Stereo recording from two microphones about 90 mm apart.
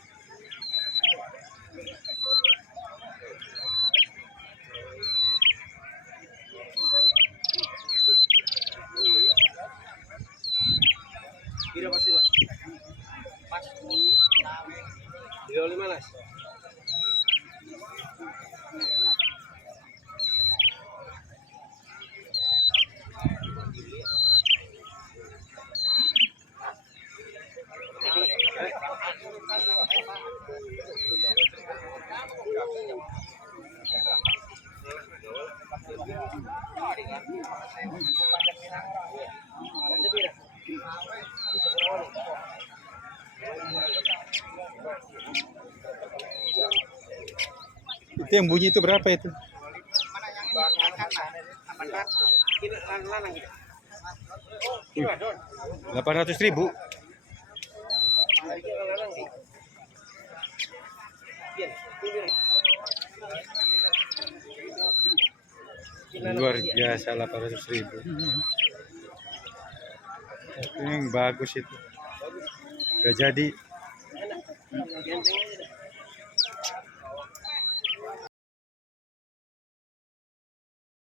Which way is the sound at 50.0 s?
5° right (ahead or behind).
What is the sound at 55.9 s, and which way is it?
Speech, centre (ahead or behind).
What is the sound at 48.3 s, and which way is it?
Speech, 90° right.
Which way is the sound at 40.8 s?
20° right (ahead or behind).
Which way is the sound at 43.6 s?
20° right (ahead or behind).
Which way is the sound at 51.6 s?
5° right (ahead or behind).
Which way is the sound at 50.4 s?
15° right (ahead or behind).